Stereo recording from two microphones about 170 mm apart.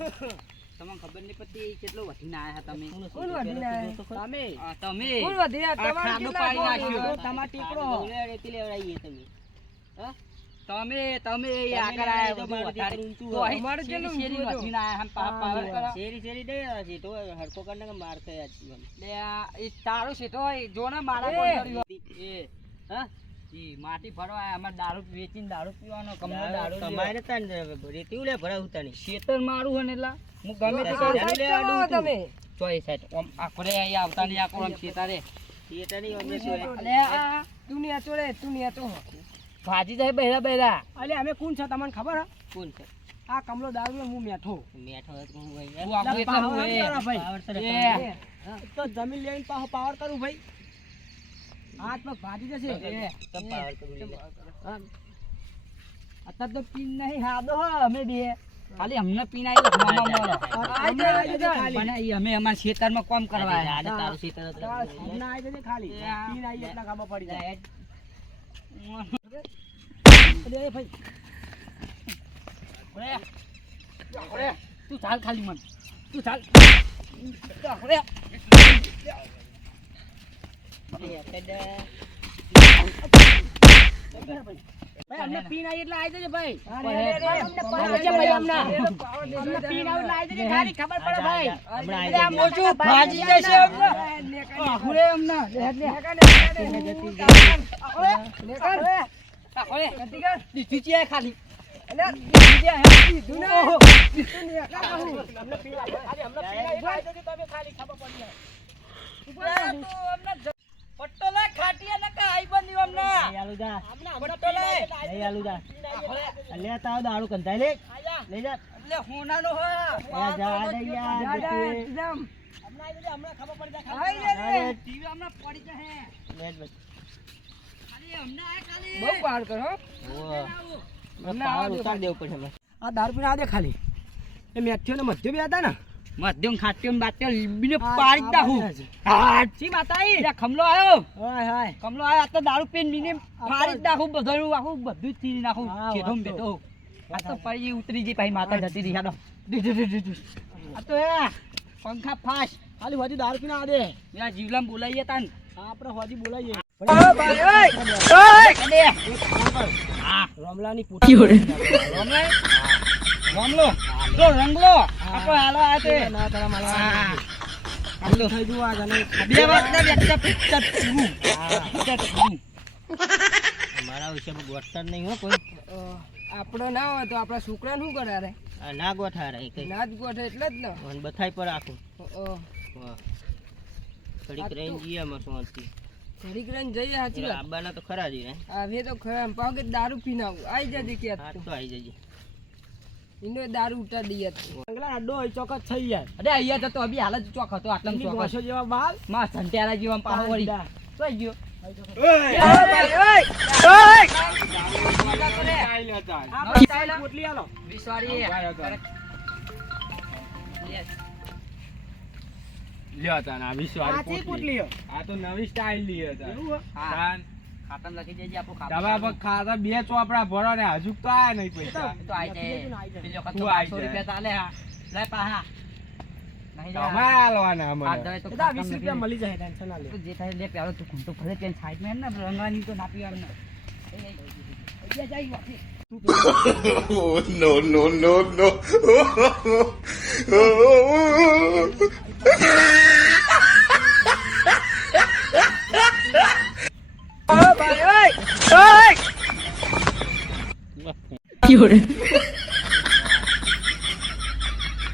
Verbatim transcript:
તમને ખબર નહીં પડતી કેટલો વધીને આયા તમે કોણ વધીને આયા તમે આ તમે કોણ વધીને તમારો પાણી નાખ્યો તમાર ટીકડો રેતી લેવડાઈએ તમે હા તમે તમે આ કરાય બધું વધારે ઊંચું અમારે જેનું શેરી વધીને આયા હમ પાવર કરો શેરી શેરી દે છે તો હડકો કરને કે માર થયા જીવન લે એ તારો છે તો જોને મારા કોઈ કરી એ હા ઈ માટી ભરવા અમાર દારૂ વેચીને દારૂ પીવાનો કમનો દારૂ તમારે તન રેતી ઉલે ભરાવતા ની શેતર મારું હને એટલા હું ગમે તે કરી લે આડું તમે ચોઈ સાઈડ ઓમ આખરે અહીં આવતા ની આકો ઓમ શેતારે શેતાની ઓમ છે અલે આ તું ની આચોડે તું ની આચો ભાજી જાય બહેરા બહેરા અલે અમે કોણ છે તમને ખબર હે કોણ છે આ કમલો દારૂ હું મેઠો મેઠો હું ભાઈ હું આખો એટલા હું ભાઈ તો જમીન લઈને પાહો પાવર કરું ભાઈ હાથ પર ભાજી જશે તબ પાવર કરું લે અત્યારે તો પીન નહીં હાદો હ અમે બે ખાલી અમને પીનાઈ મામા મોરો આજે મને અમે અમાર ખેતરમાં કામ કરવા આયા આજે તારું ખેતર હતો અમને આઈ જને ખાલી પીનાઈ એટલા ગામમાં પડી જાય અરે ભાઈ ઓરે ઓરે તું ચાલ ખાલી મન તું ચાલ ઓરે ભાઈ અમને પીના એટલે આવી જજે ભાઈ અમને ભાઈ અમને અમને પીના એટલે આવી જજે ખાલી ખબર પડે ભાઈ અરે આ મોચું ભાજી જશે અમને અમને લે લે જતી ઓરે લેકર ઓરે કટી કર દીધી છે ખાલી એટલે દીધી છે દીધું ને દીધું ને અમને પીના ખાલી અમને પીના એટલે આવી જજે તમે ખાલી ખબર પડી જાય તું અમને પટ્ટોલા ખાટિયા નકા આઈ બની અમને આલુ જા પટ્ટોલા લઈ આલુ જા લે તાવ દારૂ કંધાઈ લે લઈ જા લે હોનાનો હો જા જા જા જા અમને આઈ જજે અમને ખબર પડી જાય આઈ લે ટીવી અમને પડી જાય લે બસ ખાલી અમને આ ખાલી બહુ પાર કરો ઓ અમને પાવર ઉતાર દેવ પડે અમે આ દારૂ પીને આ દે ખાલી એ મેઠ્યો ને મધ્ય બે હતા ને મધ્યમ ખાટ્યો બાટ્યો લીબીને પાડી દાહું હાચી માતાઈ આ ખમલો આયો હાય હાય ખમલો આયો આ તો દારૂ પીને બીને પાડી દાહું બધું આખું બધું ચીરી નાખું છેડો બેઠો આ તો પડી ઉતરી ગઈ ભાઈ માતા જતી રહી હાડો આ તો એ પંખા ફાસ ખાલી હોજી દારૂ પીને આ દે મેરા જીવલામ બોલાઈએ તાન આપણે હોજી બોલાઈએ ઓ ભાઈ ઓય ઓય હા રમલાની પૂટી રમલા રમલો તો રંગલો આપો હાલો આ તે ના તારા માલા હાલો થઈ જો આ જાને બે વાત ને બેટા પિક્ચર હા અમારા વિશે ગોઠતા નહીં હો કોઈ આપણો ના હોય તો આપણા છોકરાને શું કરે રે ના ગોઠા રે કે ના જ ગોઠે એટલે જ ને મન બથાઈ પર આખું ઓ થોડીક રેન્જ જીયા માં સોંતી થોડીક રેન્જ જઈએ સાચી વાત આબાના તો ખરા જ રે આ વે તો ખરા પાકે દારૂ પીને આવું આઈ જજે કે આ તો આઈ જજે ઇનો દારૂ ઉતાર દીયા અંગલા અડો ચોકત થઈ જાય અરે અહીંયા તો અભી હાલ જ ચોક હતો આટલા ચોક ગોસો જેવા બાલ માં સંટેરા જેવા પાહો વળી તો ગયો ઓય ઓય ઓય આઈ લેતા આ પોટલી આલો વિશ્વારી યસ લ્યો તા ના વિશ્વારી પોટલી આ તો નવી સ્ટાઈલ લી હતા હા ખાતમ લખી દેજે આપો ખાતા દવા ખાતા બે ચોપડા ભરો ને હજુ તો આ નહીં પૈસા તો આઈ જાય પેલો ખતો પાંચસો રૂપિયા તાલે હા લે પાહા નહીં જા તમારે આલવાના મને આ તો વીસ રૂપિયા મળી જાય ટેન્શન ના લે તો જે થાય લે પેલો તું ઘંટો ભલે પેન સાઈડ માં ને રંગાની તો નાપી આમને એ જાય વાપી નો નો નો નો Fiore.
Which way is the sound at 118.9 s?
30° left (ahead or behind).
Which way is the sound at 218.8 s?
30° left (ahead or behind).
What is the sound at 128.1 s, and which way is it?
Speech, 60° left (ahead or behind).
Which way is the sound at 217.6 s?
5° left (ahead or behind).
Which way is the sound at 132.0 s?
25° left (ahead or behind).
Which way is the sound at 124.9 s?
50° left (ahead or behind).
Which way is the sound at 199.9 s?
25° left (ahead or behind).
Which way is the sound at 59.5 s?
Centre (ahead or behind).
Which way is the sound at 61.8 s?
30° left (ahead or behind).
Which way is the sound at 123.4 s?
35° left (ahead or behind).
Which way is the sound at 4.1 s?
20° left (ahead or behind).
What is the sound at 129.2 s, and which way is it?
Speech, 5° left (ahead or behind).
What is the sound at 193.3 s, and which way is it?
Speech, 30° left (ahead or behind).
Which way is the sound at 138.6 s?
20° left (ahead or behind).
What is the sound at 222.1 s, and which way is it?
Speech, 5° left (ahead or behind).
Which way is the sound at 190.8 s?
10° left (ahead or behind).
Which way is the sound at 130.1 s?
25° left (ahead or behind).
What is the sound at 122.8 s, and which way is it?
A man's voice, 20° left (ahead or behind).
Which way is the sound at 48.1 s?
5° left (ahead or behind).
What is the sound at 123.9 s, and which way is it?
Speech, centre (ahead or behind).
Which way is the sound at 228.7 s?
25° left (ahead or behind).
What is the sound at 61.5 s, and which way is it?
Speech, 40° left (ahead or behind).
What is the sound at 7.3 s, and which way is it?
Speech, 30° left (ahead or behind).